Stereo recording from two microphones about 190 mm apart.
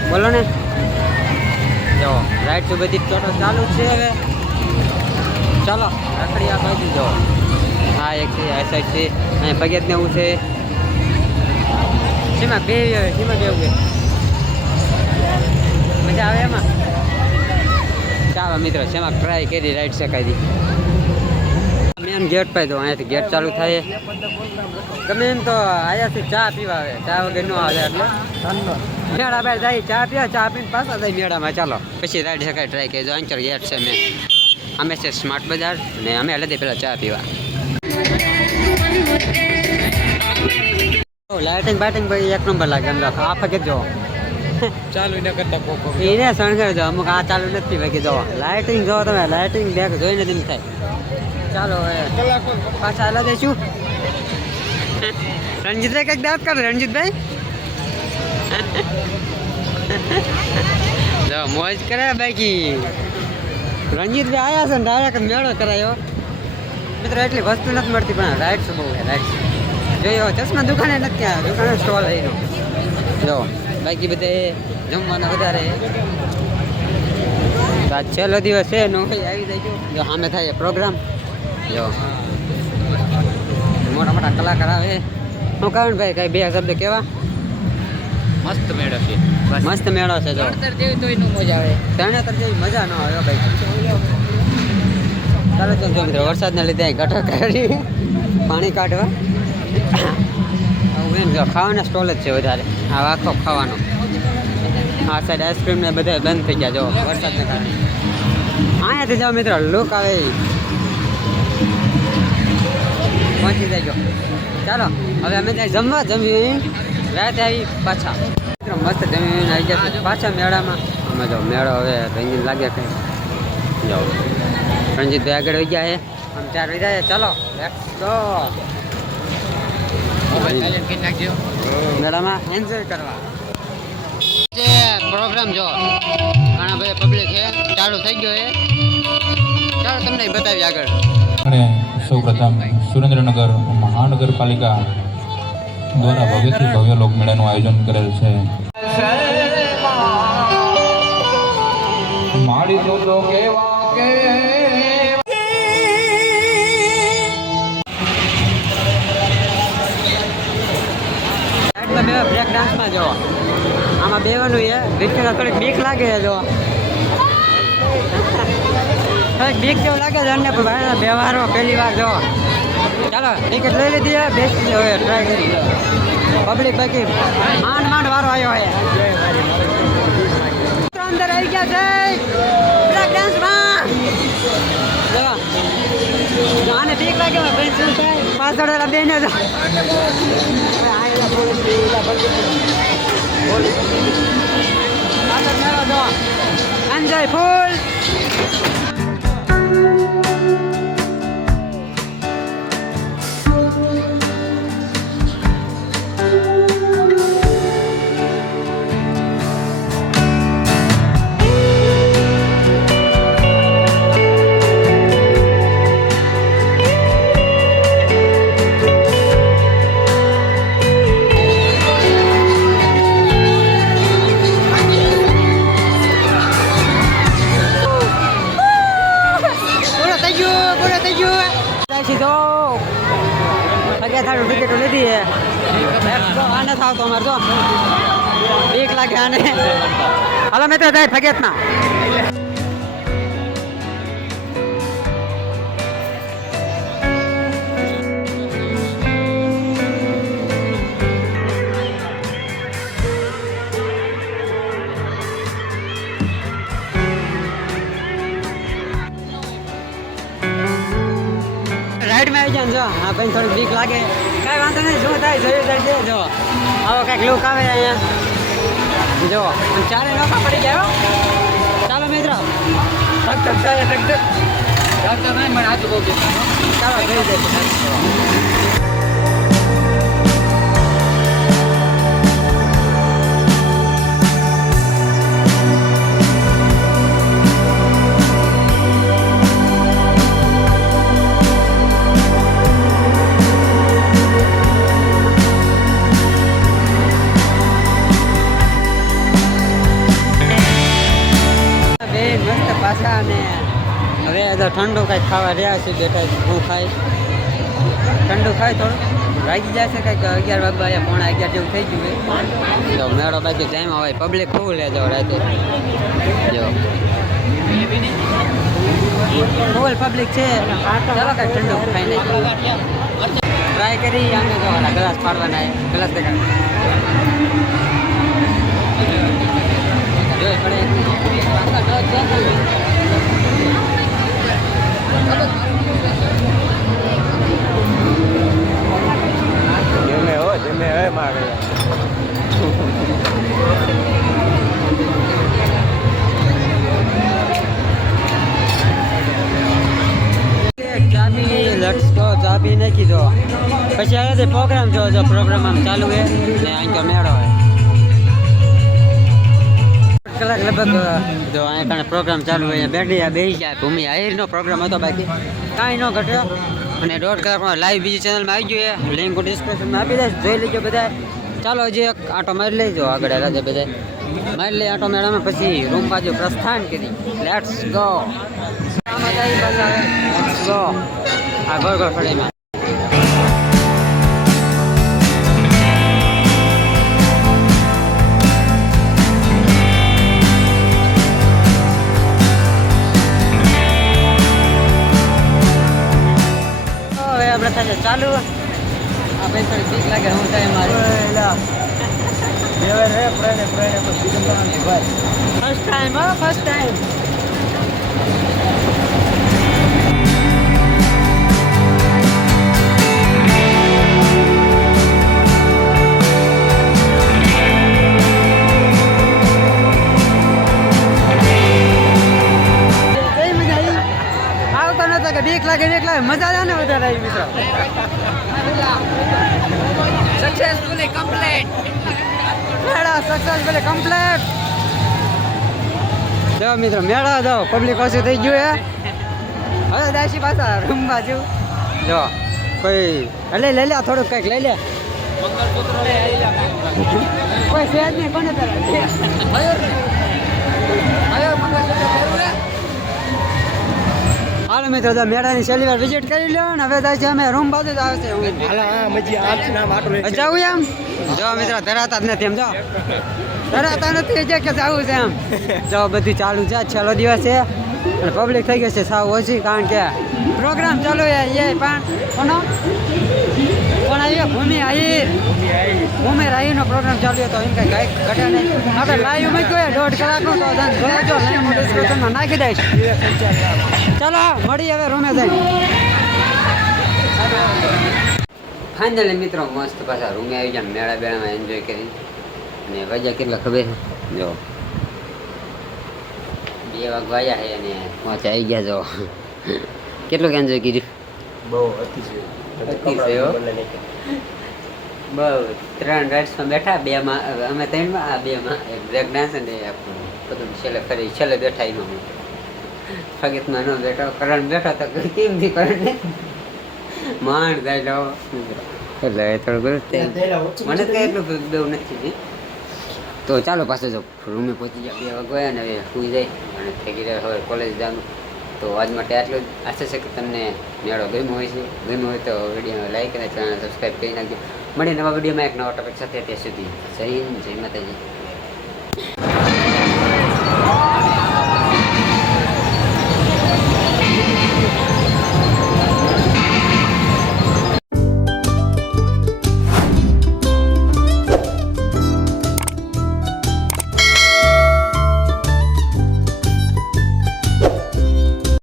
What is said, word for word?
બોલો ને જો રાઈટ તો બધી ટોટલ ચાલુ છે હવે ચાલો રખડી આ બાજુ જો હા એક છે આ સાઈડ છે અને પગેત ને એવું છે શેમાં બે શેમાં બેવું મજા આવે એમાં ચાલો મિત્રો શેમાં ટ્રાય કરી રાઈડ શકાય દી મેન ગેટ પાઈ દો અહીંયાથી ગેટ ચાલુ થાય ગમે એમ તો અહીંયાથી ચા પીવા આવે ચા વગર ન આવે એટલે મેળા બહાર જાય ચા પીવા ચા પીને પાછા જાય મેળામાં ચાલો પછી રાઈડ શકાય ટ્રાય કરી દો અંચર ગેટ છે મેં અમે છે સ્માર્ટ બજાર ને અમે એટલે પેલા ચા પીવા લાઇટિંગ બાઇટિંગ ભાઈ એક નંબર લાગે અંદર આ ફકે જો ચાલુ ન કરતા કોકો એને શણગાર જો અમુક આ ચાલુ નથી બાકી જો લાઇટિંગ જો તમે લાઇટિંગ દેખ જોઈને તેમ થાય ચાલો હવે પાછા હાલા દઈશું રણજીતભાઈ કંઈક દાંત કાઢો રણજીતભાઈ જો મોજ કરે બાકી રણજીતભાઈ આવ્યા છે ને ડાયરેક્ટ મેળો કરાયો મિત્રો એટલી વસ્તુ નથી મળતી પણ રાઇડ્સ બહુ છે રાઇડ્સ જોયો ચશ્મા દુકાને નથી ત્યાં દુકાને સ્ટોલ એનો જો બાકી બધે જમવાના વધારે તો આ છેલ્લો દિવસ છે નોકરી આવી જાય જો સામે થાય પ્રોગ્રામ જો મોટા મોટા કલાકાર આવે હું કારણ ભાઈ કઈ બે શબ્દ કેવા મસ્ત મેળો છે મસ્ત મેળો છે જો જેવી તોય નો મજા આવે તરણેતર જેવી મજા ન આવે ભાઈ ચાલો તો જો મિત્રો વરસાદને લીધે ગટર કાઢી પાણી કાઢવા એમ જો ખાવાના સ્ટોલ જ છે વધારે આ આખો ખાવાનો આ સાઈડ આઈસ્ક્રીમ ને બધા બંધ થઈ ગયા જો વરસાદને કારણે અહીંયાથી જાઓ મિત્રો લુક આવે પહોંચી જાય ચાલો હવે અમે ત્યાં જમવા જમી રાતે આવી પાછા મિત્રો મસ્ત જમીન આવી ગયા પાછા મેળામાં અમે જો મેળો હવે રંગીન લાગે કંઈ જાઓ રણજીતભાઈ આગળ આવી ગયા છે આમ ચાર વિધાય ચાલો લેટ્સ ગો મેળામાં એન્જોય કરવા પ્રોગ્રામ જો ઘણા બધા પબ્લિક છે ચાલુ થઈ ગયો છે ચાલો તમને બતાવી આગળ અને સૌપ્રથમ સુરેન્દ્રનગર મહાનગરપાલિકા દ્વારા ભવ્યથી ભવ્ય લોકમેળાનું આયોજન કરેલ છે મારી તો કેવા કે બ્રેક ડાન્સમાં જો આમાં બેવાનું છે રીક્ષા થોડીક બીક લાગે છે જો થોડીક બીક જેવું લાગે છે અમને ભાઈ વ્યવહારો પહેલી વાર જો ચાલો ટિકિટ લઈ લીધી બેસી હવે ટ્રાય કરી પબ્લિક બાકી માંડ માંડ વારો આવ્યો છે અંદર આવી ગયા છે બ્રેક ડાન્સમાં જો આને બીક લાગે ભાઈ શું થાય પાછળ વાળા બેને જો એન્જોય ફૂલ થાળું ટિકિટો લીધી છે આને થાવ તો અમારે જો બીક લાગે આને હાલો મેં તો જાય ફગેતના રાઈડમાં આવી જાય જો હા ભાઈ થોડીક બીક લાગે કાંઈ વાંધો નહીં શું થાય જોયું થાય જો આવો કાંઈક લુક આવે અહીંયા જો ચારે નોકા પડી ગયા ચાલો મિત્રો ધક ધક થાય ધક ધક નહીં મને આજુ બહુ ચાલો થઈ જાય પાછા અને હવે ઠંડુ કાંઈક ખાવા રહ્યા છે બેઠા હું ખાઈ ઠંડુ ખાય થોડું વાગી જશે કંઈક અગિયાર વાગવા પોણા અગિયાર જેવું થઈ ગયું જો મેળો બાજુ ટાઈમ આવે પબ્લિક ખૂબ લે જાવ રાતે જો ફૂલ પબ્લિક છે ચાલો કાંઈક ઠંડુ ખાઈને ટ્રાય કરી આને જો ગ્લાસ પાડવાના ગ્લાસ દેખાડ જો પડે ધીમે હો ધીમે હે મારે ચાબી લેટ્સ ગો ચાબી નાખી દો પછી આવે પ્રોગ્રામ જો જો પ્રોગ્રામ આમ ચાલુ હે ને અહીં મેળો હે કલાક લગભગ જો અહીંયા કારણે પ્રોગ્રામ ચાલુ હોય બેઠી બેસી જાય ભૂમિ આહિરનો પ્રોગ્રામ હતો બાકી કાંઈ ન ઘટ્યો અને દોઢ કલાકમાં લાઈવ બીજી ચેનલમાં આવી ગયું લિંક ડિસ્ક્રિપ્શનમાં આપી દઈશ જોઈ લેજો બધા ચાલો હજી એક આટો મારી લેજો આગળ રાજા બધા મારી લઈ આટો મેળામાં પછી રૂમ બાજુ પ્રસ્થાન કરી લેટ્સ ગો લેટ્સ ગો આ ગોળ ગોળ ફળીમાં થશે ચાલુ આ ભાઈ થોડી બીક લાગે હું થાય મારે ફર્સ્ટ ટાઈમ હા ફર્સ્ટ ટાઈમ બીક લાગે બીક લાગે મજા આવે ને વધારે આવી મિત્રો સક્સેસફુલી કમ્પ્લીટ મેળા સક્સેસફુલી કમ્પ્લીટ જો મિત્રો મેળા જો પબ્લિક ઓછી થઈ ગયું હે હવે દાસી પાછા રૂમ બાજુ જો કોઈ લઈ લઈ લે થોડુંક કંઈક લઈ લે કોઈ સેજ નહીં કોને તારા હાલો મિત્રો મેળાની છેલ્લી વાર વિઝિટ કરી લો ને હવે જાય છે અમે રૂમ બાજુ જ આવે છે જવું એમ જો મિત્રો ધરાતા જ નથી એમ જો ધરાતા નથી જે કે જવું છે એમ જો બધું ચાલુ છે છેલ્લો દિવસ છે અને પબ્લિક થઈ ગઈ છે સાવ ઓછી કારણ કે પ્રોગ્રામ ચાલુ છે એ પણ કોનો કોણ આવ્યો ભૂમિ આહિર ભૂમિ આહિરનો પ્રોગ્રામ ચાલુ હતો એમ કંઈ ગાય ઘટે નહીં આપણે લાઈવ મૂક્યો દોઢ કલાકનો તો જોજો લાઈવ ડિસ્ક્રિપ્શનમાં નાખી દઈશ ચાલો મળી હવે રૂમે જઈ ફાઇનલી મિત્રો મસ્ત પાછા રૂમે આવી જાય મેળા બેળામાં એન્જોય કરી અને વાગ્યા કેટલા ખબર છે જો બે વાગ વાગ્યા છે અને પહોંચા આવી ગયા જો કેટલું એન્જોય કર્યું બહુ અતિશય બહુ ત્રણ રાઇડ્સમાં બેઠા બે માં અમે ત્રણમાં આ બે માં એક બ્રેક ડાન્સ અને બધું છેલ્લે ફરી છેલ્લે બેઠા એમાં ફગતમાં ન બેઠો કરણ બેઠો તો કેમથી કરણ માંડ જાય લો એટલે થોડું મને કઈ એટલું બહુ નથી તો ચાલો પાછો જો રૂમે પહોંચી જાય બે વાગ્યા ને હવે સુઈ જાય અને થઈ ગયા હવે કોલેજ જવાનું તો આજ માટે આટલું જ આશા છે કે તમને મેળો ગમ્યો હોય છે ગમ્યો હોય તો વિડીયો લાઈક અને ચેનલ સબસ્ક્રાઈબ કરી નાખજો મળી નવા વિડીયોમાં એક નવા ટોપિક સાથે ત્યાં સુધી જય હિન્દ જય માતાજી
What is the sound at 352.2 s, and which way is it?
Speech, 20° right (ahead or behind).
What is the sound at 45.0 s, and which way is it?
Speech, 50° left (ahead or behind).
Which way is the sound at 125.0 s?
5° right (ahead or behind).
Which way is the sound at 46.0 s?
5° right (ahead or behind).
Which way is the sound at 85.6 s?
15° right (ahead or behind).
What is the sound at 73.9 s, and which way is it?
Speech, 30° right (ahead or behind).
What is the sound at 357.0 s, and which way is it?
Speech, 15° right (ahead or behind).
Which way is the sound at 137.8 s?
30° right (ahead or behind).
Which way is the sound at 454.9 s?
15° right (ahead or behind).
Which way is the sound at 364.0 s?
35° right (ahead or behind).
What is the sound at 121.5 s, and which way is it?
Speech, 5° right (ahead or behind).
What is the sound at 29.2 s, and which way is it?
Speech, 10° left (ahead or behind).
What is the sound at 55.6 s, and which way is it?
Speech, 15° left (ahead or behind).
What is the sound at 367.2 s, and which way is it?
Speech, 45° right (ahead or behind).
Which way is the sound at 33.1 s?
30° right (ahead or behind).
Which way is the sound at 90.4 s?
65° right (ahead or behind).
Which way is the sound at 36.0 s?
15° left (ahead or behind).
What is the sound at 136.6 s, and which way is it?
Speech, 15° right (ahead or behind).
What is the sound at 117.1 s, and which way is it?
Speech, 5° left (ahead or behind).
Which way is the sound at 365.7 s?
10° left (ahead or behind).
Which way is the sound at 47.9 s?
15° right (ahead or behind).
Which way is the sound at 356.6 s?
35° right (ahead or behind).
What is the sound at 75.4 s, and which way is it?
Speech, 10° left (ahead or behind).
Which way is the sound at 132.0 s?
15° left (ahead or behind).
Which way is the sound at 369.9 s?
10° left (ahead or behind).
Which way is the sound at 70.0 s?
5° left (ahead or behind).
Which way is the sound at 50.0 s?
25° right (ahead or behind).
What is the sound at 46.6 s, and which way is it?
Speech, centre (ahead or behind).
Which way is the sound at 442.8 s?
10° right (ahead or behind).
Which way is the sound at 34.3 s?
40° left (ahead or behind).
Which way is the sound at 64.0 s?
25° right (ahead or behind).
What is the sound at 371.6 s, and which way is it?
Speech, 35° right (ahead or behind).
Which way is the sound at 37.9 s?
55° left (ahead or behind).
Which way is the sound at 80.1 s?
20° right (ahead or behind).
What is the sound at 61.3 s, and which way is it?
Speech, 5° left (ahead or behind).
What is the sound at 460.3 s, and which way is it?
Speech, 15° left (ahead or behind).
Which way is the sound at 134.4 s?
35° right (ahead or behind).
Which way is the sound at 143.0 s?
25° right (ahead or behind).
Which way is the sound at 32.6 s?
40° right (ahead or behind).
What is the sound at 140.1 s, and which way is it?
A man's voice, 30° right (ahead or behind).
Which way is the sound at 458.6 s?
50° right (ahead or behind).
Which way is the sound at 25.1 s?
10° left (ahead or behind).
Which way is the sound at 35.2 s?
5° right (ahead or behind).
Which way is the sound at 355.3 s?
10° left (ahead or behind).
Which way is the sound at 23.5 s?
5° right (ahead or behind).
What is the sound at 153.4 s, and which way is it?
Music, 45° right (ahead or behind).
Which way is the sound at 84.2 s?
15° left (ahead or behind).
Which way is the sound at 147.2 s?
30° right (ahead or behind).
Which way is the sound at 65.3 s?
50° right (ahead or behind).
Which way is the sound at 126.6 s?
5° left (ahead or behind).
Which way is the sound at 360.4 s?
10° left (ahead or behind).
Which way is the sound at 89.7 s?
5° right (ahead or behind).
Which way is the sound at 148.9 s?
10° left (ahead or behind).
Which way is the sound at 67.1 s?
Centre (ahead or behind).